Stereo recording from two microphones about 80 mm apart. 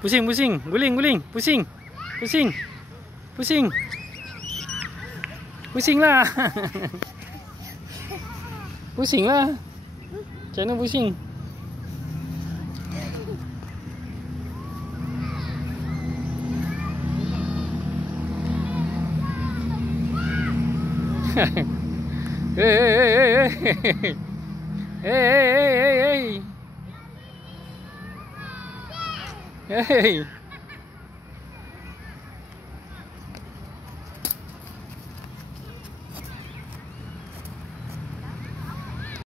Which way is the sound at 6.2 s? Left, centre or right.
Right.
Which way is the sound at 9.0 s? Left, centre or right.
Right.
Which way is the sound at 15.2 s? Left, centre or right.
Centre.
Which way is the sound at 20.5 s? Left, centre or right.
Right.